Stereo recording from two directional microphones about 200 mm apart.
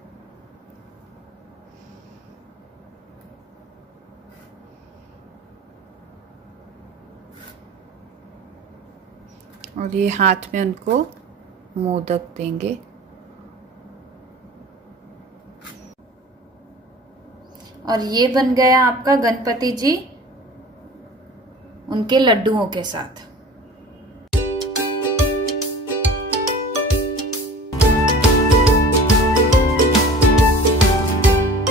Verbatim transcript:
और ये हाथ में उनको मोदक देंगे। और ये बन गया आपका गणपति जी उनके लड्डुओं के साथ।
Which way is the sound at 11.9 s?
35° right (ahead or behind).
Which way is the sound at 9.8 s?
35° right (ahead or behind).